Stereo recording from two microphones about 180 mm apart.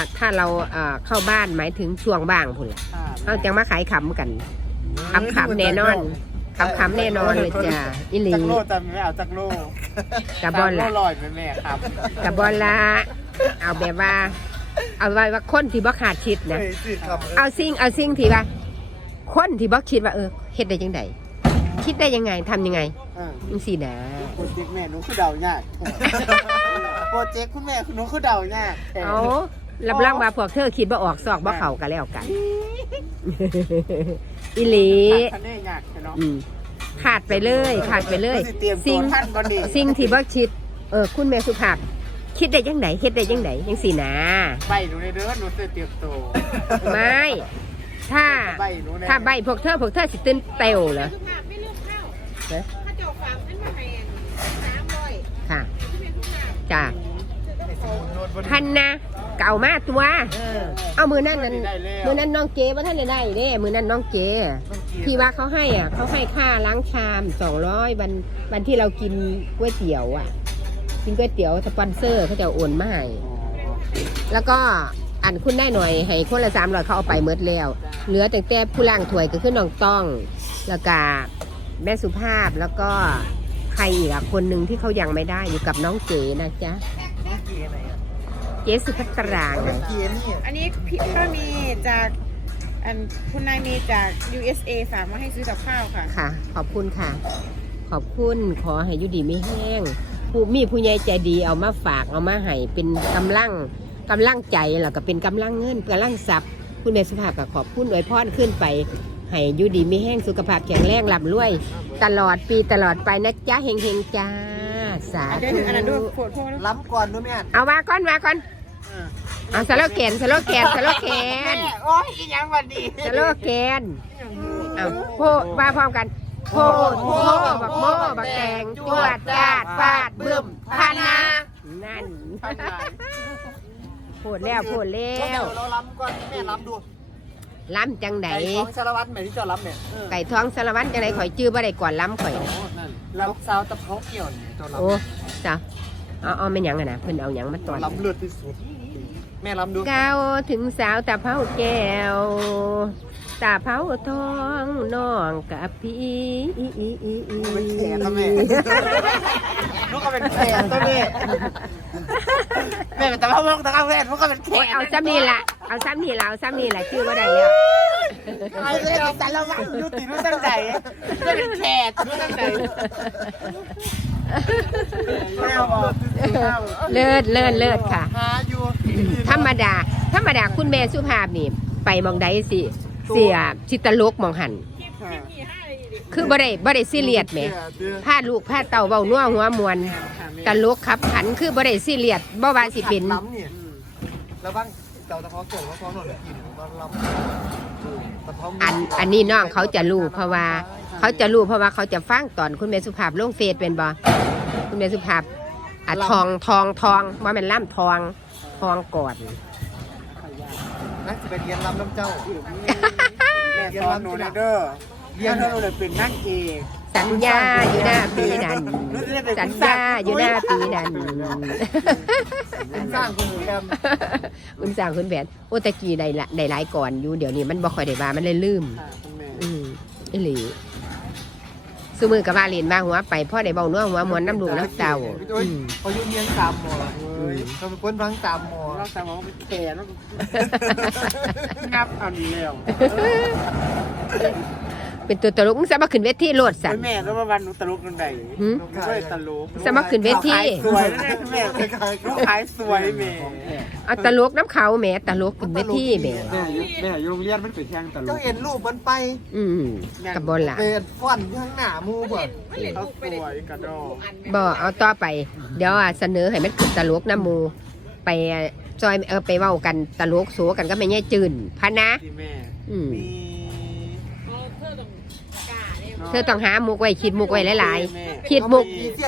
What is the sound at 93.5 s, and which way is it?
Speech, 45° right (ahead or behind).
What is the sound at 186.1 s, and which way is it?
A woman's voice, centre (ahead or behind).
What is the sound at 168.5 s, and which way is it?
Speech, 5° left (ahead or behind).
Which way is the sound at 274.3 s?
55° right (ahead or behind).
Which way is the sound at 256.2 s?
20° left (ahead or behind).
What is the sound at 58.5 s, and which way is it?
Speech, 5° right (ahead or behind).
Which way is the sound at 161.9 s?
15° right (ahead or behind).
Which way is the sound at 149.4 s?
Centre (ahead or behind).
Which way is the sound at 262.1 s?
60° right (ahead or behind).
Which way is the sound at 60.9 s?
15° right (ahead or behind).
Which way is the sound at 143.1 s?
10° right (ahead or behind).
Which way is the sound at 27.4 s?
20° right (ahead or behind).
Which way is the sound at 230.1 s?
Centre (ahead or behind).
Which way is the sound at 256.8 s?
25° left (ahead or behind).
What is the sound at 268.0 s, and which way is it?
A woman's voice, 5° right (ahead or behind).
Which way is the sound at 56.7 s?
5° right (ahead or behind).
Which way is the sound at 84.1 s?
10° right (ahead or behind).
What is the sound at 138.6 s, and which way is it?
Speech, 15° right (ahead or behind).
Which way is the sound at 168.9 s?
20° right (ahead or behind).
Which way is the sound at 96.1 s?
20° right (ahead or behind).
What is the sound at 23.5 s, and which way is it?
Speech, centre (ahead or behind).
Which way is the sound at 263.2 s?
5° right (ahead or behind).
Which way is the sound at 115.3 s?
40° right (ahead or behind).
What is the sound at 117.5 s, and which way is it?
Speech, 15° right (ahead or behind).